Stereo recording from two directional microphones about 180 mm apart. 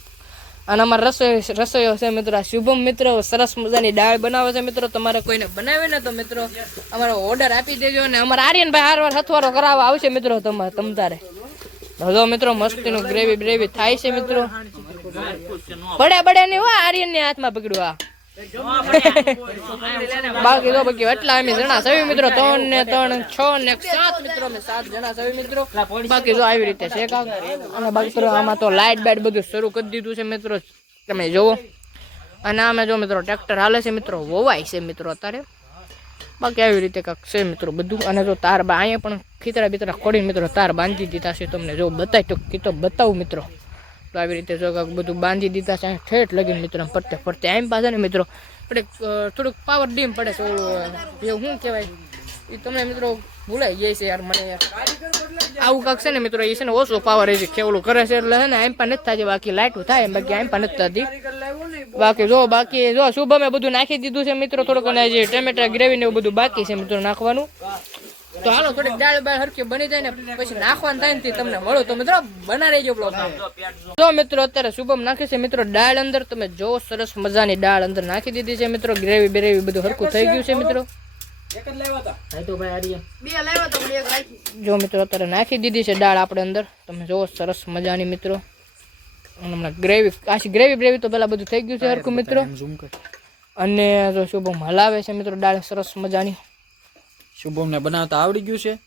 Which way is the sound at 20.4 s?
10° left (ahead or behind).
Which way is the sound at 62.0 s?
Centre (ahead or behind).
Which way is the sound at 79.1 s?
10° right (ahead or behind).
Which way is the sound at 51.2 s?
25° right (ahead or behind).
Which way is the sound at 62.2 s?
15° right (ahead or behind).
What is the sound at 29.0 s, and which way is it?
Speech, 15° right (ahead or behind).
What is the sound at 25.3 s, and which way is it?
Speech, 30° right (ahead or behind).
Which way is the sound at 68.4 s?
35° right (ahead or behind).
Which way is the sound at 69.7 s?
30° right (ahead or behind).